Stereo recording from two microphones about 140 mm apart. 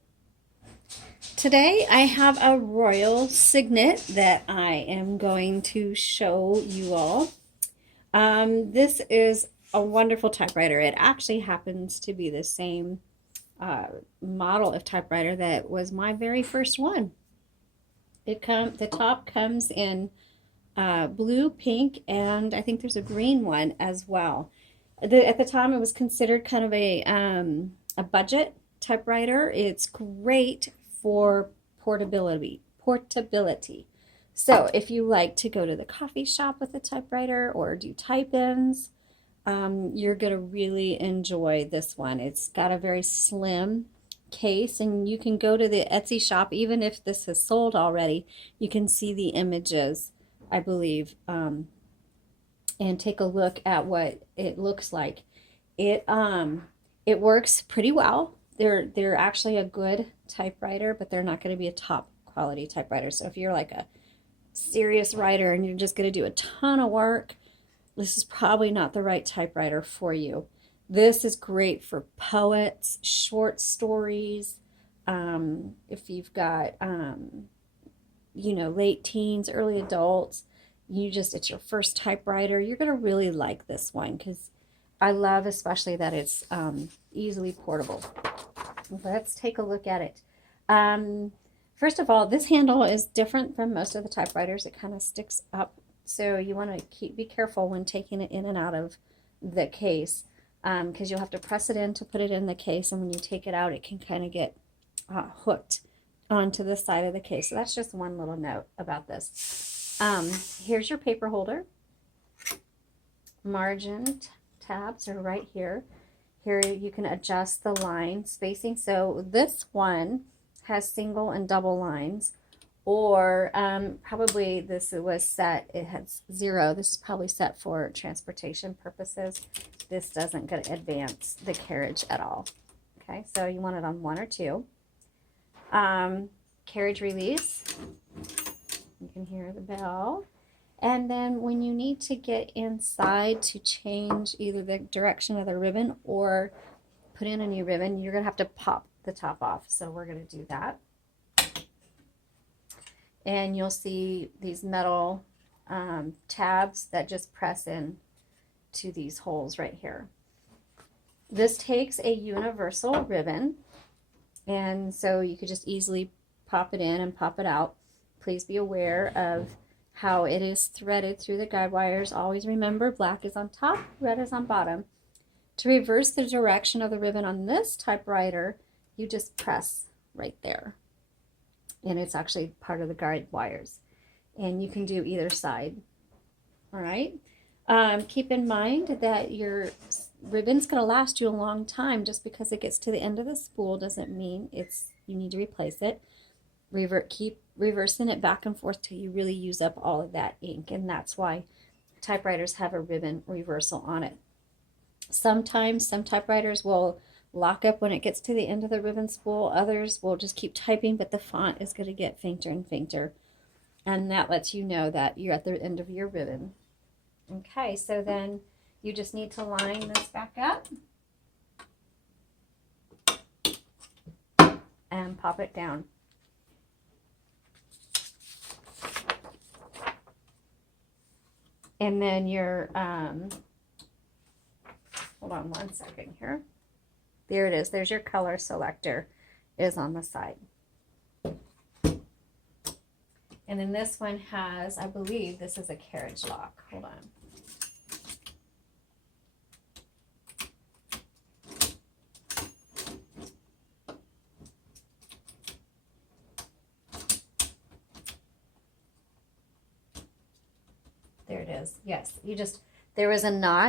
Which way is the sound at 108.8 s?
5° right (ahead or behind).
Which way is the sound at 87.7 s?
15° right (ahead or behind).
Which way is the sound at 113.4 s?
5° right (ahead or behind).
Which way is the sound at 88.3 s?
Centre (ahead or behind).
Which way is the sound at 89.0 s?
20° right (ahead or behind).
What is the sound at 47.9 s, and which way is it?
Speech, 45° right (ahead or behind).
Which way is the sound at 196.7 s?
30° right (ahead or behind).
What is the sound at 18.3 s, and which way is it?
Speech, 45° right (ahead or behind).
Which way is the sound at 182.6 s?
15° right (ahead or behind).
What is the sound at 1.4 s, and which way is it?
A woman's voice, 70° right (ahead or behind).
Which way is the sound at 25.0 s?
50° right (ahead or behind).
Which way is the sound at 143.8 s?
30° right (ahead or behind).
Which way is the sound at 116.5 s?
15° right (ahead or behind).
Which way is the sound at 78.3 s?
40° right (ahead or behind).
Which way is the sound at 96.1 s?
30° right (ahead or behind).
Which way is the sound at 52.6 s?
40° right (ahead or behind).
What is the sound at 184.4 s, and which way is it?
A woman's voice, 20° right (ahead or behind).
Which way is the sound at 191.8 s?
35° right (ahead or behind).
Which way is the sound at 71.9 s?
50° right (ahead or behind).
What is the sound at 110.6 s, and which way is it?
Speech, 10° right (ahead or behind).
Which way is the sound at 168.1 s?
25° right (ahead or behind).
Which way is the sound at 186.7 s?
35° right (ahead or behind).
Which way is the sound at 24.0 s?
60° right (ahead or behind).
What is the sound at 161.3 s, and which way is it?
Speech, 25° right (ahead or behind).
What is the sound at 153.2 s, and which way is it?
Speech, 20° right (ahead or behind).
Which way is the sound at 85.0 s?
25° right (ahead or behind).